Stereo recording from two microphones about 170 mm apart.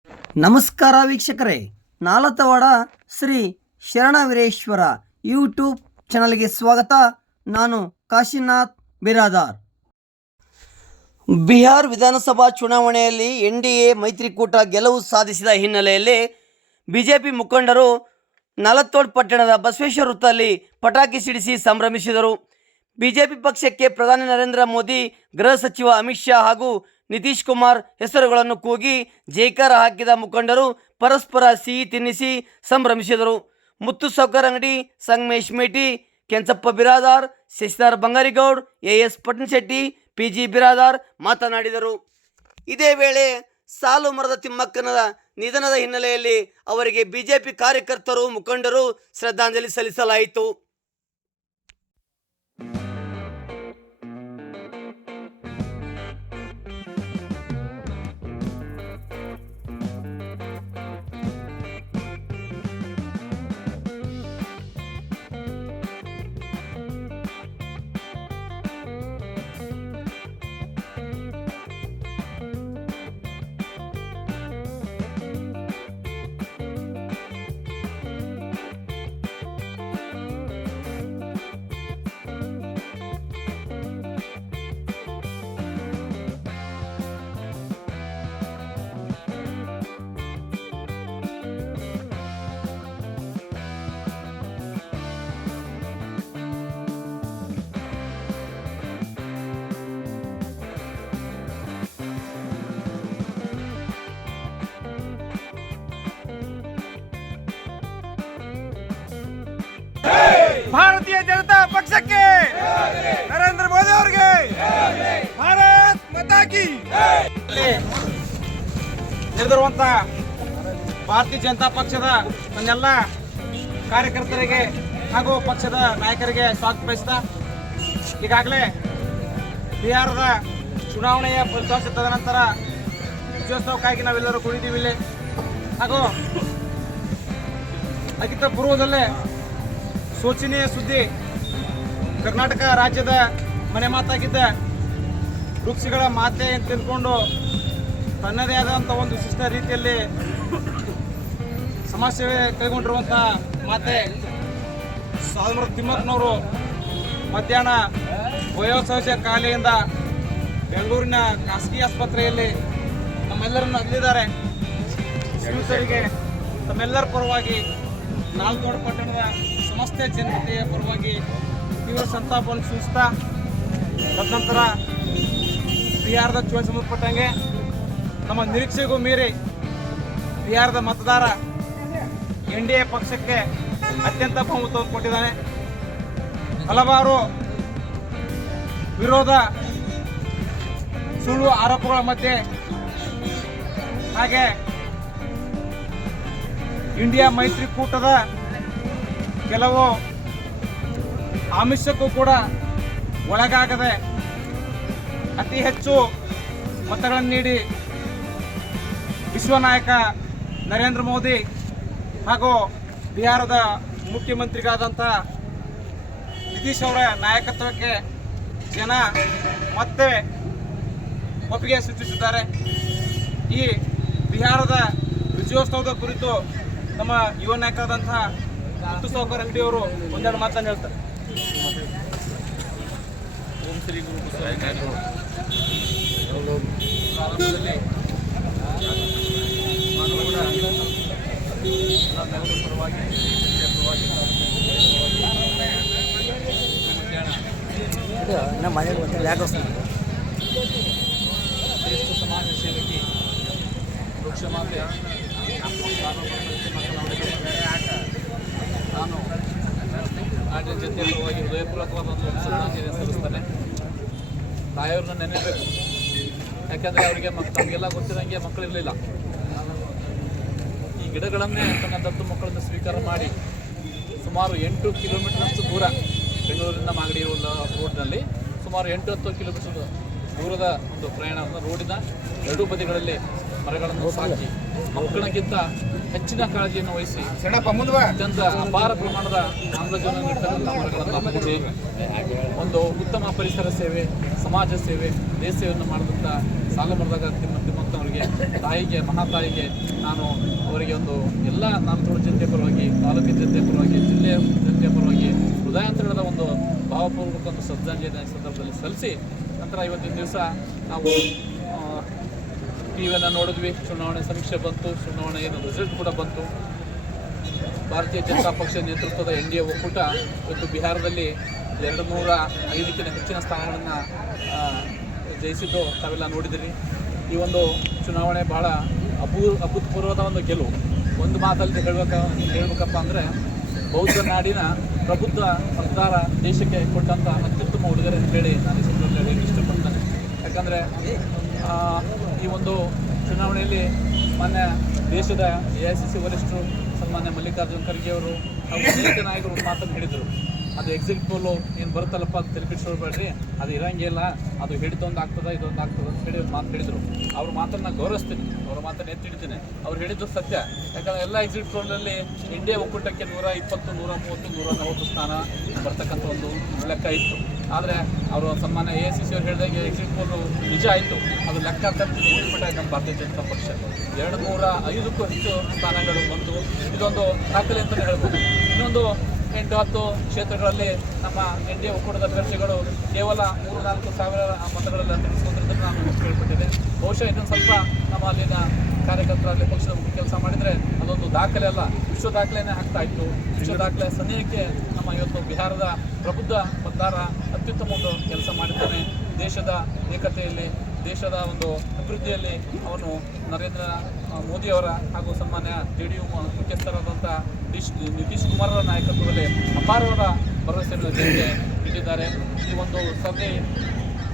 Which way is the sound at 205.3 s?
10° right (ahead or behind).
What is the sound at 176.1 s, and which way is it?
Speech, 15° right (ahead or behind).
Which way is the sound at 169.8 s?
70° right (ahead or behind).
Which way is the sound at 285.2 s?
10° left (ahead or behind).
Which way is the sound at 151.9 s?
20° right (ahead or behind).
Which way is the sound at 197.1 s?
10° right (ahead or behind).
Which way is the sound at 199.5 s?
10° right (ahead or behind).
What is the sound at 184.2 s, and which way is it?
Speech, 10° right (ahead or behind).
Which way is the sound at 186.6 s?
10° right (ahead or behind).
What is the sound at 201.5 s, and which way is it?
Speech, 10° right (ahead or behind).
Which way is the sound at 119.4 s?
10° right (ahead or behind).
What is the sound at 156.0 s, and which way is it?
Speech, 35° right (ahead or behind).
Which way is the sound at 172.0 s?
10° right (ahead or behind).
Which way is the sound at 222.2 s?
5° right (ahead or behind).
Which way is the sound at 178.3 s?
10° right (ahead or behind).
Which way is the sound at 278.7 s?
10° left (ahead or behind).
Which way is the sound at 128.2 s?
10° right (ahead or behind).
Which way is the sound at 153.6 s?
50° right (ahead or behind).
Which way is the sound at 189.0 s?
10° right (ahead or behind).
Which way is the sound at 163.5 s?
Centre (ahead or behind).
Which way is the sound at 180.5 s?
10° right (ahead or behind).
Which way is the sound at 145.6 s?
10° right (ahead or behind).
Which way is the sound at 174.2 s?
15° right (ahead or behind).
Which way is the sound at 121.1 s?
10° right (ahead or behind).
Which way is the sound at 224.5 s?
5° right (ahead or behind).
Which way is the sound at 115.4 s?
45° right (ahead or behind).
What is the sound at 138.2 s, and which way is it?
Speech, 10° right (ahead or behind).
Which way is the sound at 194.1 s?
10° right (ahead or behind).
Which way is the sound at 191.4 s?
15° right (ahead or behind).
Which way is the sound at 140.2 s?
10° right (ahead or behind).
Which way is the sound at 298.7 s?
10° left (ahead or behind).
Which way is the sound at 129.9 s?
10° right (ahead or behind).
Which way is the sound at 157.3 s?
5° right (ahead or behind).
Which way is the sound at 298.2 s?
30° left (ahead or behind).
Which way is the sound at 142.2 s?
10° right (ahead or behind).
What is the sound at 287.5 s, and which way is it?
Speech, 35° left (ahead or behind).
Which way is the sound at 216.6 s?
5° right (ahead or behind).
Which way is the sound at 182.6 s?
10° right (ahead or behind).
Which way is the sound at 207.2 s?
10° right (ahead or behind).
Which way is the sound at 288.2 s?
10° left (ahead or behind).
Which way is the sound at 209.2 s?
5° right (ahead or behind).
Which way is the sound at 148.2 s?
10° right (ahead or behind).